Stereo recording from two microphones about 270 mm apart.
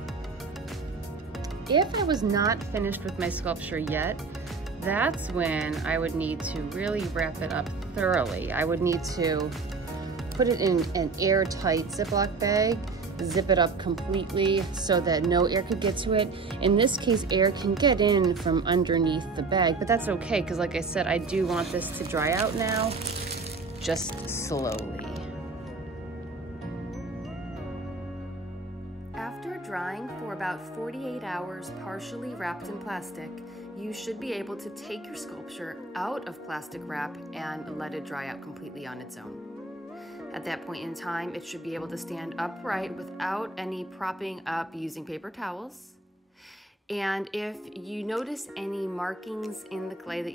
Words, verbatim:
If I was not finished with my sculpture yet, that's when I would need to really wrap it up thoroughly. I would need to put it in an airtight Ziploc bag, zip it up completely so that no air could get to it. In this case, air can get in from underneath the bag, but that's okay because like I said, I do want this to dry out now, just slowly. After drying for about forty-eight hours, partially wrapped in plastic, you should be able to take your sculpture out of plastic wrap and let it dry out completely on its own. At that point in time, it should be able to stand upright without any propping up using paper towels. And if you notice any markings in the clay that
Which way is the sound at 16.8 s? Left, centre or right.
Centre.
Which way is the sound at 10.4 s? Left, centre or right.
Centre.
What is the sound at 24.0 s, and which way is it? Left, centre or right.
Speech, centre.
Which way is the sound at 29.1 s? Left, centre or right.
Centre.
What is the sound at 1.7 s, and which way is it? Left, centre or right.
Speech, centre.